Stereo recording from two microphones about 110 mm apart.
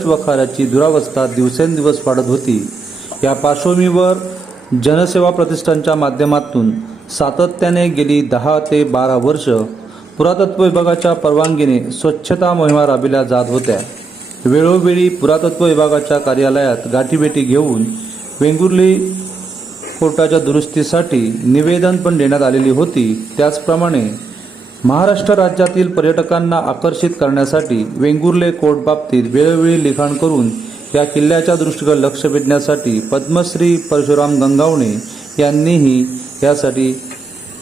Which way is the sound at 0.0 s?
Centre (ahead or behind).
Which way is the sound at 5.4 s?
Centre (ahead or behind).